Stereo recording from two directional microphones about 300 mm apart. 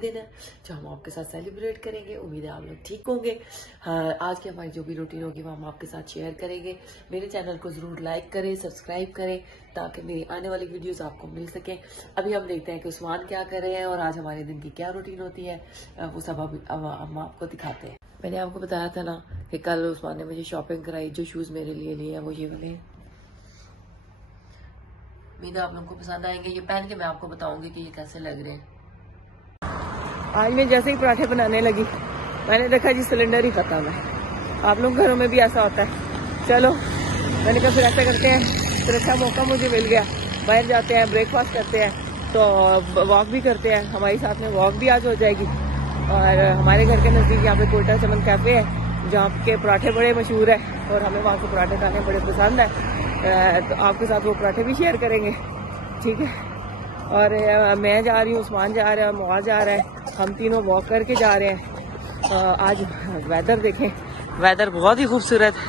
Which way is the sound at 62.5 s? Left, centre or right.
Right.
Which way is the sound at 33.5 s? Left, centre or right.
Right.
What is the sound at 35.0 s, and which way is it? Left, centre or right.
Speech, right.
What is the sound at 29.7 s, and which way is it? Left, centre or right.
Vehicle, centre.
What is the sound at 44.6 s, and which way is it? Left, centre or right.
Speech, right.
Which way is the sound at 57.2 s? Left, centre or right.
Right.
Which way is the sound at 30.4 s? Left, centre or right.
Centre.